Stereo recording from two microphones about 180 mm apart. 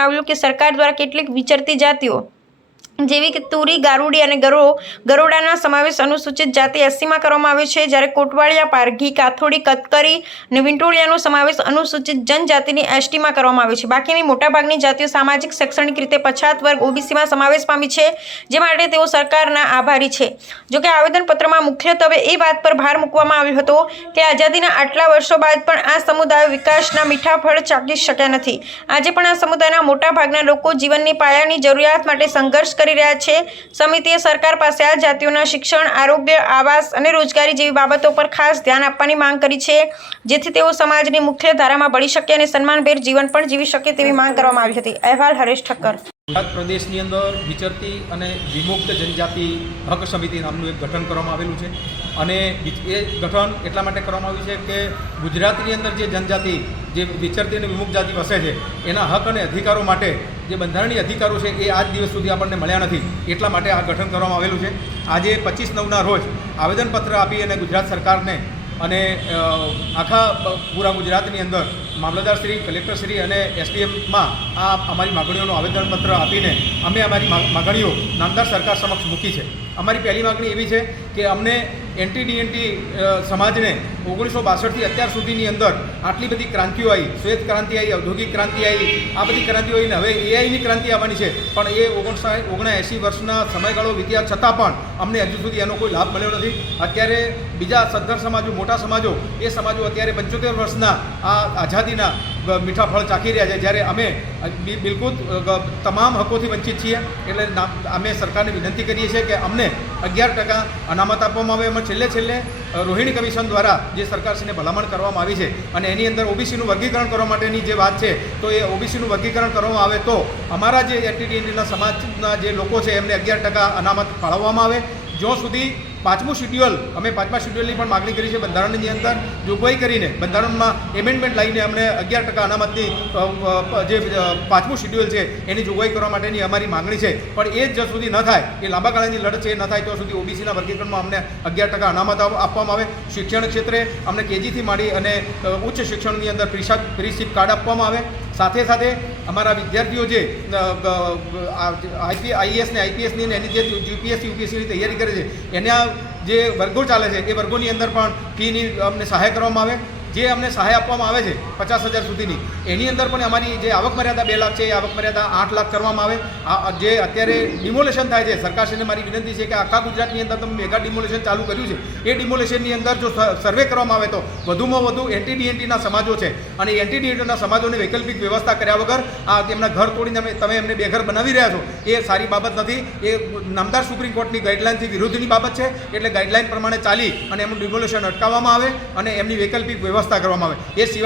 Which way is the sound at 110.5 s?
25° left (ahead or behind).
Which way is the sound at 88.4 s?
25° left (ahead or behind).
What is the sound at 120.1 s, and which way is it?
A man's voice, 25° left (ahead or behind).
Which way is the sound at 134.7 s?
25° left (ahead or behind).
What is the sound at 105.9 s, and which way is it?
A man's voice, 25° left (ahead or behind).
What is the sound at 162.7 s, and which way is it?
A man's voice, 25° left (ahead or behind).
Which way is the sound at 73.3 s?
5° left (ahead or behind).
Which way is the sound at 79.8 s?
25° left (ahead or behind).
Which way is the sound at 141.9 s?
25° left (ahead or behind).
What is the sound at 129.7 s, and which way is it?
A man's voice, centre (ahead or behind).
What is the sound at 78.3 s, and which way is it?
A man's voice, 25° left (ahead or behind).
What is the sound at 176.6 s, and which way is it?
A man's voice, centre (ahead or behind).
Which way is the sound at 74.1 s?
25° left (ahead or behind).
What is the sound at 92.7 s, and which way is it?
A man's voice, 25° left (ahead or behind).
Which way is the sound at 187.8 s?
20° left (ahead or behind).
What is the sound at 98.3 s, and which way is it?
A man's voice, 25° left (ahead or behind).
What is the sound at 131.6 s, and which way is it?
A man's voice, 20° left (ahead or behind).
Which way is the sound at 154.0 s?
25° left (ahead or behind).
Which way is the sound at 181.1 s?
20° left (ahead or behind).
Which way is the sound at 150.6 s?
25° left (ahead or behind).